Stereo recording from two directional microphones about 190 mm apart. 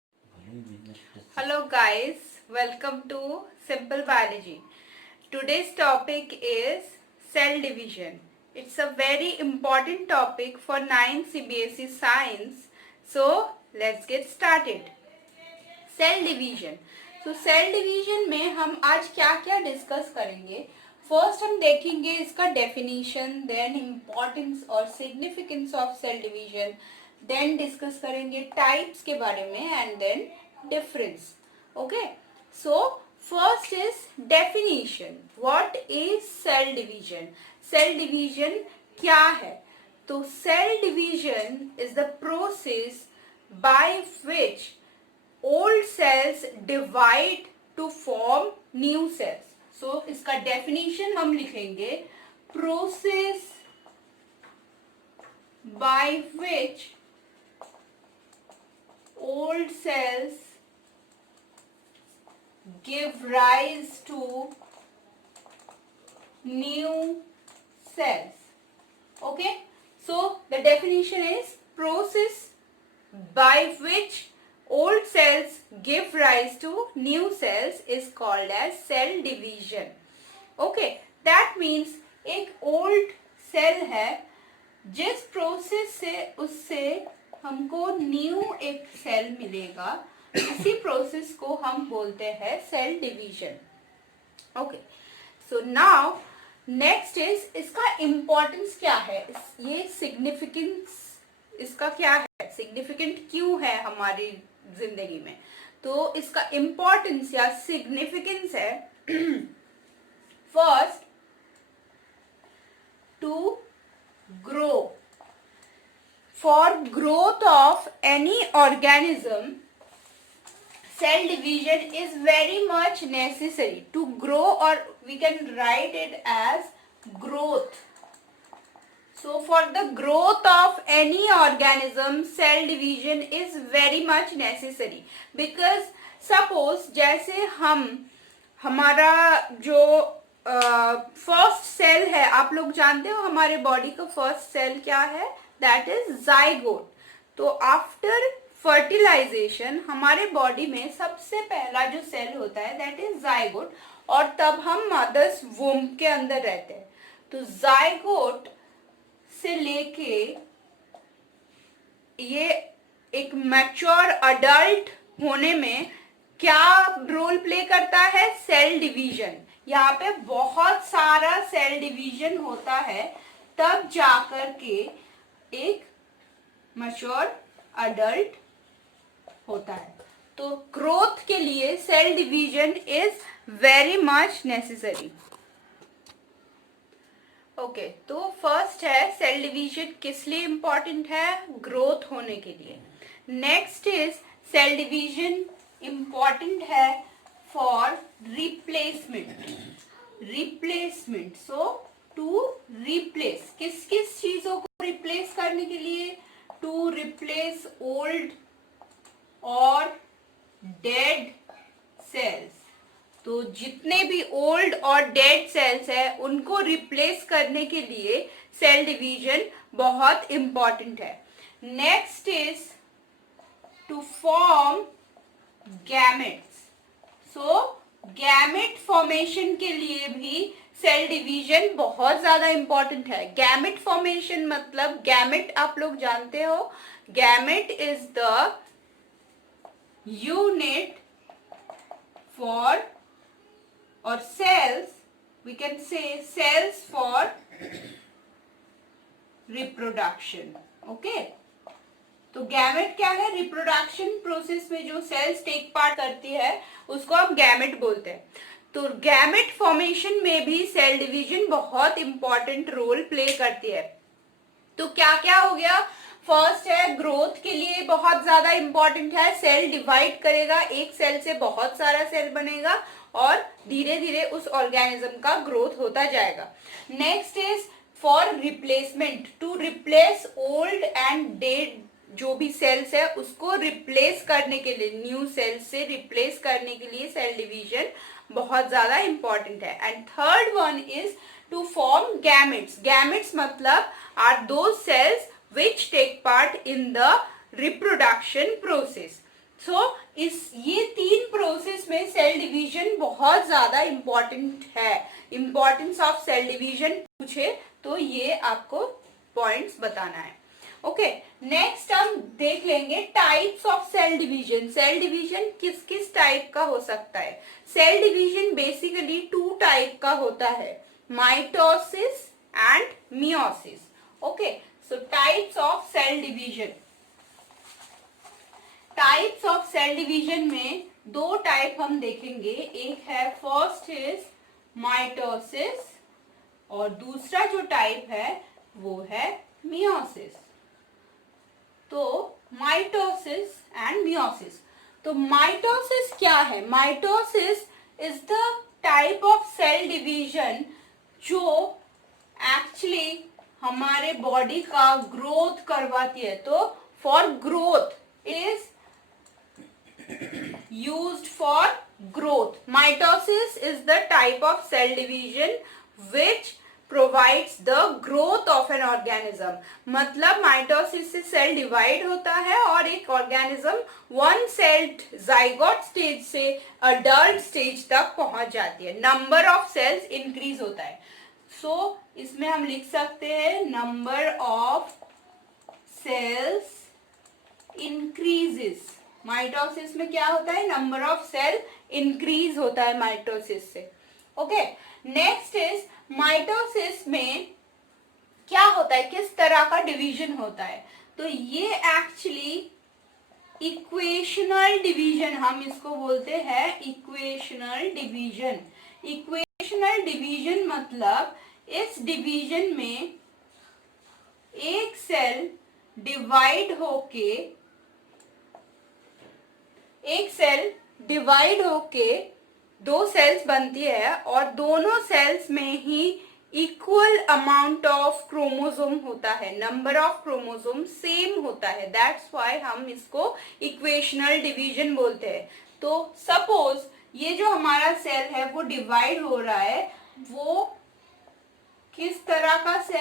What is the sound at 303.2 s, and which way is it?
A woman's voice, 20° right (ahead or behind).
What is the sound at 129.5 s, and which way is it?
A woman's voice, centre (ahead or behind).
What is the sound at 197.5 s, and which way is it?
A woman's voice, centre (ahead or behind).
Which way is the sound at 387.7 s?
20° left (ahead or behind).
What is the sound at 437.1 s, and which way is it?
A woman's voice, centre (ahead or behind).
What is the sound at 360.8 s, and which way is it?
A woman's voice, centre (ahead or behind).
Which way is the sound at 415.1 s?
5° left (ahead or behind).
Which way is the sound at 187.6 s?
5° right (ahead or behind).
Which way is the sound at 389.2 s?
5° left (ahead or behind).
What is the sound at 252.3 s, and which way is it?
A woman's voice, centre (ahead or behind).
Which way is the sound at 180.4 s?
10° right (ahead or behind).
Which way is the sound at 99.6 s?
15° right (ahead or behind).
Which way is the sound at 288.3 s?
10° right (ahead or behind).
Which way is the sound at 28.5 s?
25° right (ahead or behind).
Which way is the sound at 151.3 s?
Centre (ahead or behind).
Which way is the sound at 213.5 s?
Centre (ahead or behind).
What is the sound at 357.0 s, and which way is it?
A woman's voice, 10° right (ahead or behind).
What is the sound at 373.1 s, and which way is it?
A woman's voice, 15° right (ahead or behind).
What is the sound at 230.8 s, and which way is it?
A woman's voice, centre (ahead or behind).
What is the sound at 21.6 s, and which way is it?
A woman's voice, 25° right (ahead or behind).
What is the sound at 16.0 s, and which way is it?
A woman's voice, 10° right (ahead or behind).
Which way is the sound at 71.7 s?
15° right (ahead or behind).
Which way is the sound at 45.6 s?
15° right (ahead or behind).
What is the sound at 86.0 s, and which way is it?
A woman's voice, centre (ahead or behind).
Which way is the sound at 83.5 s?
Centre (ahead or behind).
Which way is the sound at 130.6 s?
15° right (ahead or behind).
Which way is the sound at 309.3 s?
15° right (ahead or behind).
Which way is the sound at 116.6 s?
20° right (ahead or behind).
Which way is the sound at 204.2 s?
Centre (ahead or behind).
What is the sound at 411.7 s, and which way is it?
A woman's voice, centre (ahead or behind).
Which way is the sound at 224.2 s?
Centre (ahead or behind).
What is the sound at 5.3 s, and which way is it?
A woman's voice, 5° right (ahead or behind).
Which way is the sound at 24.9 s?
25° right (ahead or behind).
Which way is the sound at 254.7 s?
10° left (ahead or behind).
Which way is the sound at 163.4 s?
5° right (ahead or behind).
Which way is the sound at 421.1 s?
20° right (ahead or behind).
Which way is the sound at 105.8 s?
15° right (ahead or behind).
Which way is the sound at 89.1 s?
Centre (ahead or behind).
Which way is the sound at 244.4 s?
Centre (ahead or behind).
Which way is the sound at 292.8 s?
15° right (ahead or behind).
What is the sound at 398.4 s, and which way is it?
A woman's voice, 5° right (ahead or behind).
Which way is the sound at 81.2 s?
15° right (ahead or behind).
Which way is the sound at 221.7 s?
Centre (ahead or behind).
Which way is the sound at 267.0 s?
Centre (ahead or behind).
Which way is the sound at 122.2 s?
Centre (ahead or behind).